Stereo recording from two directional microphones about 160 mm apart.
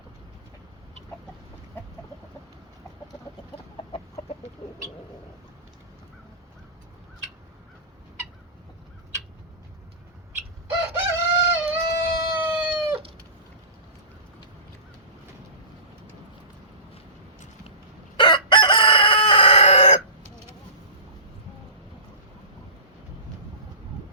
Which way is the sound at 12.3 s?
15° right (ahead or behind).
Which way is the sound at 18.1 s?
30° left (ahead or behind).